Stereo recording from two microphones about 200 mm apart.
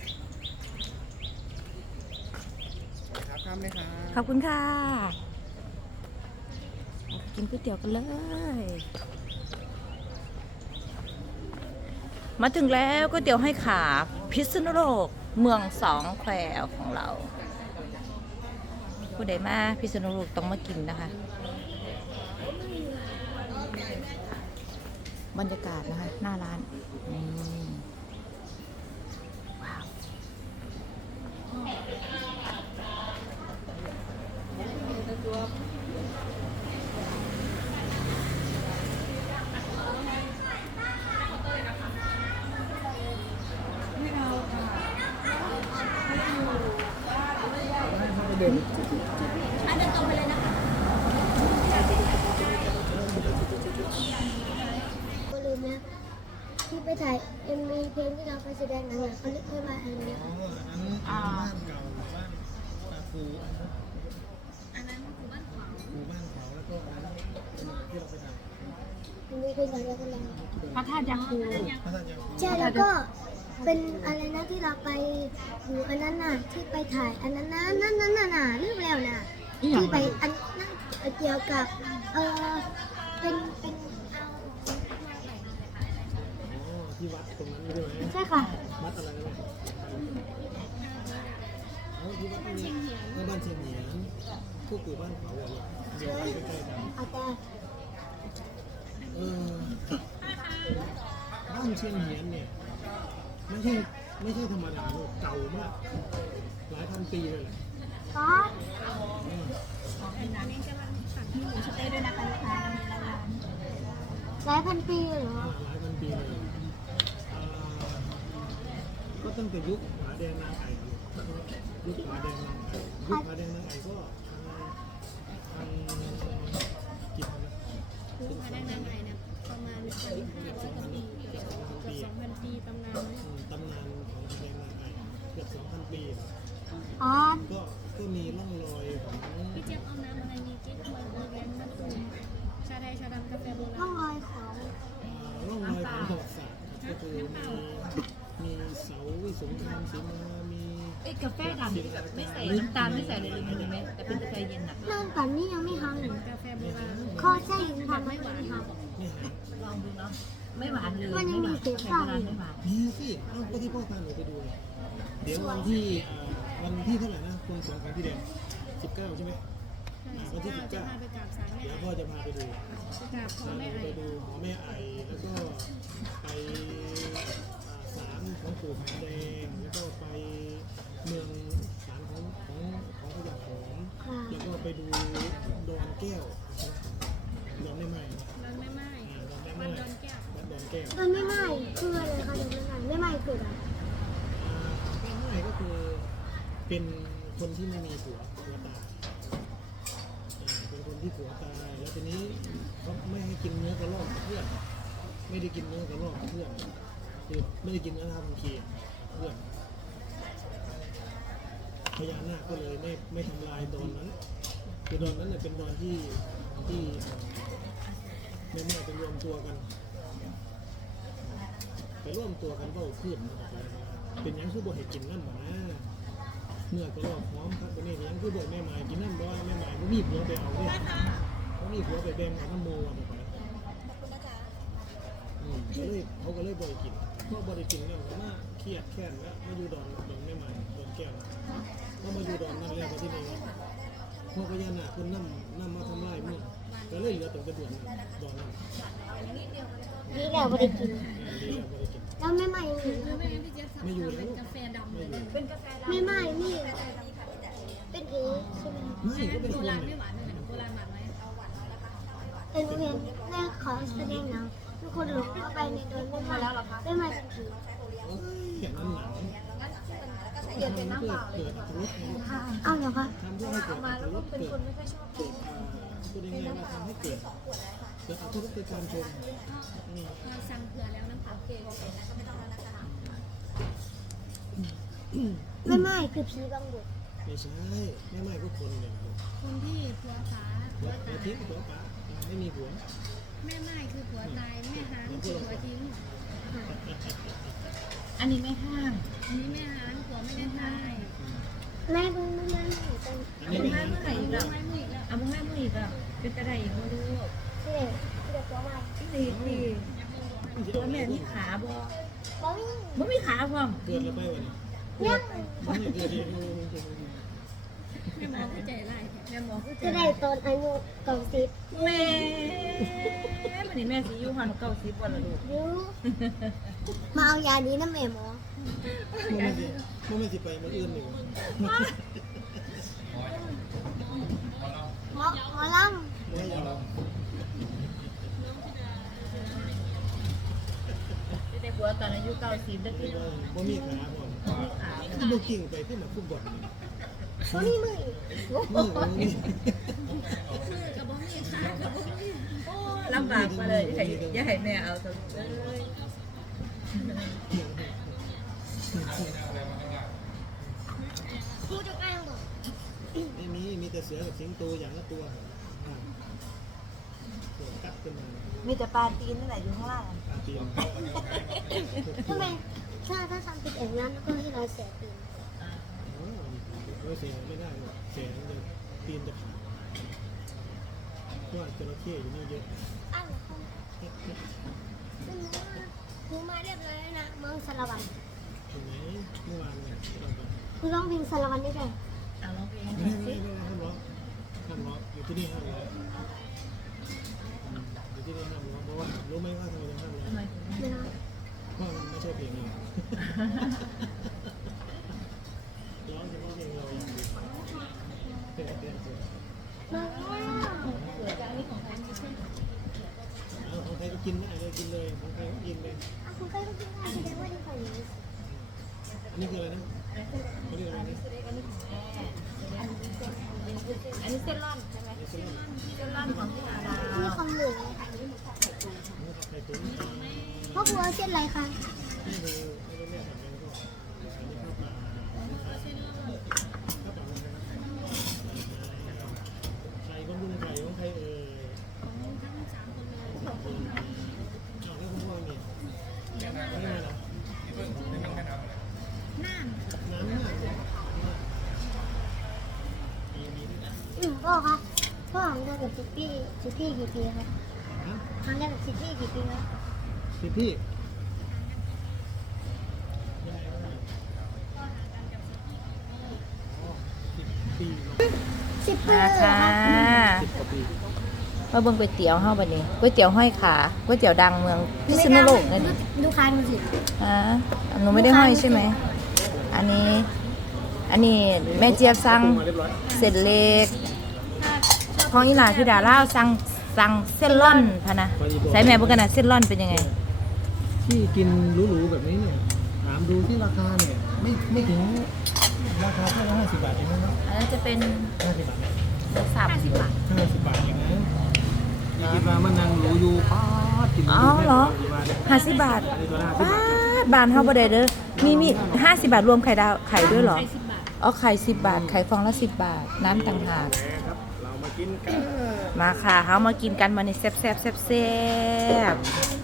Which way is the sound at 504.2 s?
15° left (ahead or behind).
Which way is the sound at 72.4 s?
10° right (ahead or behind).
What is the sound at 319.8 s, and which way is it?
A child's voice, 5° right (ahead or behind).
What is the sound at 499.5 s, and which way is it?
Music, 5° left (ahead or behind).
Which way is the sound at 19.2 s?
Centre (ahead or behind).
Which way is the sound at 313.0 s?
5° right (ahead or behind).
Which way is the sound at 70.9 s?
5° left (ahead or behind).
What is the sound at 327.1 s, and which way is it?
A child's voice, 15° right (ahead or behind).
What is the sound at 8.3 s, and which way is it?
A woman's voice, 15° left (ahead or behind).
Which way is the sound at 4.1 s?
10° left (ahead or behind).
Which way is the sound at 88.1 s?
5° right (ahead or behind).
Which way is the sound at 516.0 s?
10° left (ahead or behind).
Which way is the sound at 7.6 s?
25° left (ahead or behind).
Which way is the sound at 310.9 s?
5° right (ahead or behind).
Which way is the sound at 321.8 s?
5° right (ahead or behind).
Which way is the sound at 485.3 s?
15° left (ahead or behind).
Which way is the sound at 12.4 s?
Centre (ahead or behind).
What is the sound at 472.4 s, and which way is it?
A woman's voice, 20° left (ahead or behind).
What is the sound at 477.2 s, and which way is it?
A woman's voice, 20° left (ahead or behind).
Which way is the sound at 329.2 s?
5° right (ahead or behind).